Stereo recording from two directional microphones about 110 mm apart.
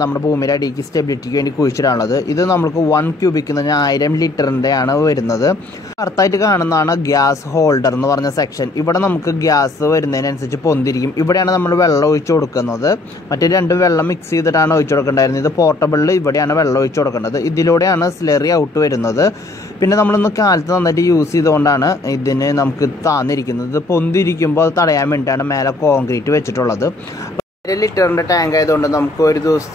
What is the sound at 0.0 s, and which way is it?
Speech, 30° left (ahead or behind).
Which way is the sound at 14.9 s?
25° left (ahead or behind).